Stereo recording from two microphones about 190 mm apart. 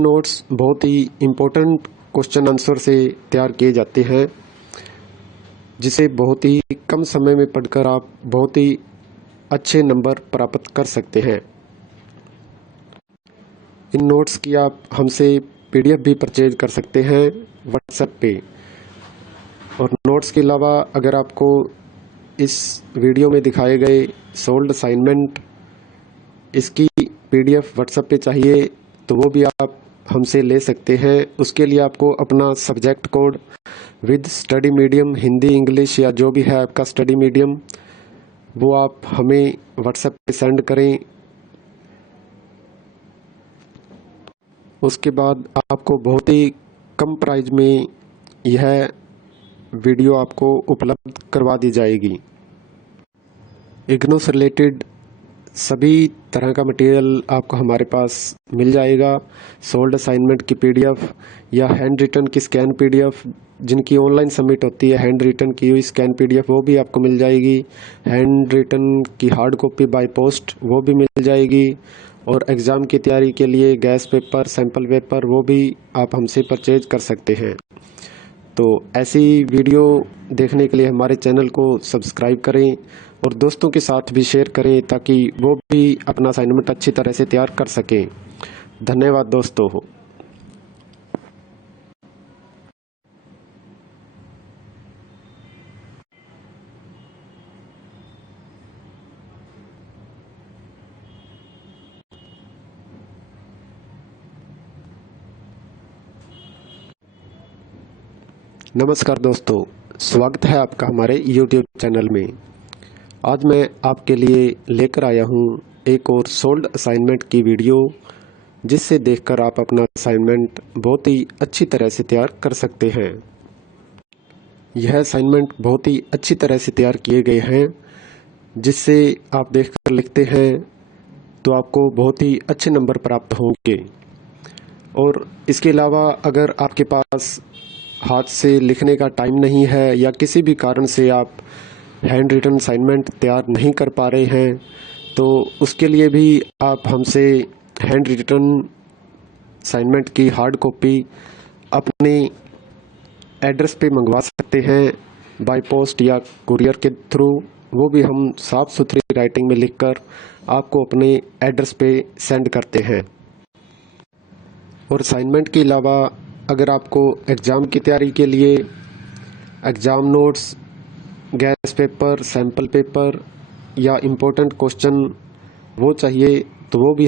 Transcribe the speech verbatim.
Notes बहुत ही important question answer से तैयार किए जाते हैं, जिसे बहुत ही कम समय में पढ़कर आप बहुत ही अच्छे नंबर प्राप्त कर सकते हैं। इन नोट्स की आप हमसे पीडीएफ भी परचेज कर सकते हैं व्हाट्सएप पे। और नोट्स के अलावा अगर आपको इस वीडियो में दिखाए गए सोल्ड असाइनमेंट इसकी पीडीएफ व्हाट्सएप पे चाहिए तो वो भी आप हमसे ले सकते हैं। उसके लिए आपको अपना subject code with study medium Hindi English या जो भी है आपका स्टडी मीडियम वो आप हमें व्हाट्सएप पे सेंड करें। उसके बाद आपको बहुत ही कम प्राइस में यह वीडियो आपको उपलब्ध करवा दी जाएगी। इग्नू से रिलेटेड सभी तरह का मटेरियल आपको हमारे पास मिल जाएगा। सोल्ड असाइनमेंट की पीडीएफ या हैंड रिटन की स्कैन पीडीएफ, जिनकी ऑनलाइन सबमिट होती है हैंड रिटन की हुई स्कैन पीडीएफ वो भी आपको मिल जाएगी। हैंड रिटन की हार्ड कॉपी बाय पोस्ट वो भी मिल जाएगी। और एग्ज़ाम की तैयारी के लिए गैस पेपर, सैम्पल पेपर वो भी आप हमसे परचेज कर सकते हैं। तो ऐसी वीडियो देखने के लिए हमारे चैनल को सब्सक्राइब करें और दोस्तों के साथ भी शेयर करें ताकि वो भी अपना असाइनमेंट अच्छी तरह से तैयार कर सकें। धन्यवाद दोस्तों। नमस्कार दोस्तों, स्वागत है आपका हमारे यूट्यूब चैनल में। आज मैं आपके लिए लेकर आया हूं एक और सोल्ड असाइनमेंट की वीडियो, जिससे देखकर आप अपना असाइनमेंट बहुत ही अच्छी तरह से तैयार कर सकते हैं। यह असाइनमेंट बहुत ही अच्छी तरह से तैयार किए गए हैं, जिससे आप देखकर लिखते हैं तो आपको बहुत ही अच्छे नंबर प्राप्त होंगे। और इसके अलावा अगर आपके पास हाथ से लिखने का टाइम नहीं है या किसी भी कारण से आप हैंड रिटन असाइनमेंट तैयार नहीं कर पा रहे हैं तो उसके लिए भी आप हमसे हैंड रिटन असाइनमेंट की हार्ड कॉपी अपने एड्रेस पे मंगवा सकते हैं बाय पोस्ट या कुरियर के थ्रू। वो भी हम साफ़ सुथरी राइटिंग में लिखकर आपको अपने एड्रेस पे सेंड करते हैं। और असाइनमेंट के अलावा अगर आपको एग्ज़ाम की तैयारी के लिए exam notes, gas paper, sample paper या इम्पोर्टेंट क्वेश्चन वो चाहिए तो वो भी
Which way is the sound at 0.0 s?
55° right (ahead or behind).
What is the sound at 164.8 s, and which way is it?
A man's voice, 65° right (ahead or behind).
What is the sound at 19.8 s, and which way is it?
Speech, 45° right (ahead or behind).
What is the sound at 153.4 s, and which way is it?
Speech, 60° right (ahead or behind).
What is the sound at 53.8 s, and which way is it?
A man's voice, 70° right (ahead or behind).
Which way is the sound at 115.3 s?
35° right (ahead or behind).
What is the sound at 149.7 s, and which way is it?
Speech, 60° right (ahead or behind).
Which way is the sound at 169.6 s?
55° right (ahead or behind).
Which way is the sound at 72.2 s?
55° right (ahead or behind).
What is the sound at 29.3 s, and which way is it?
A man's voice, 60° right (ahead or behind).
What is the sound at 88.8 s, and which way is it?
A man's voice, 55° right (ahead or behind).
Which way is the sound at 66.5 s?
60° right (ahead or behind).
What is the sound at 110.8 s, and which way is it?
Speech, 55° right (ahead or behind).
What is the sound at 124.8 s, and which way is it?
Speech, 60° right (ahead or behind).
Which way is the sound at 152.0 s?
65° right (ahead or behind).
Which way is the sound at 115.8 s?
60° right (ahead or behind).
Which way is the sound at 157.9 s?
55° right (ahead or behind).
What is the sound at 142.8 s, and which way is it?
Speech, 45° right (ahead or behind).